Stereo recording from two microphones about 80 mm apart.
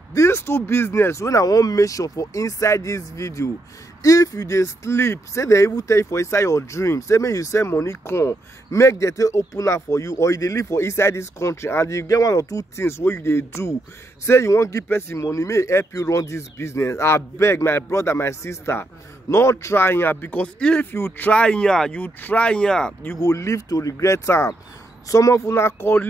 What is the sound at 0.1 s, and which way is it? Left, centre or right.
Speech, left.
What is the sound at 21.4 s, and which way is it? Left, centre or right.
Speech, centre.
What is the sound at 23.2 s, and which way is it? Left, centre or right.
Speech, left.